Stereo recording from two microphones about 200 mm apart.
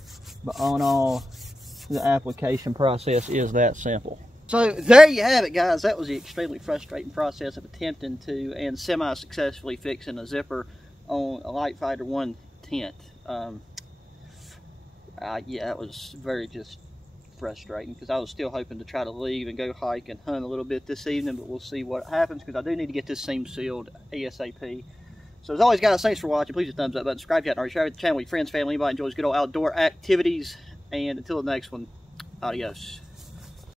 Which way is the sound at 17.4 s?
Centre (ahead or behind).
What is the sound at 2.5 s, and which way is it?
Speech, 20° right (ahead or behind).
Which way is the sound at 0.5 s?
Centre (ahead or behind).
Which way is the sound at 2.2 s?
5° right (ahead or behind).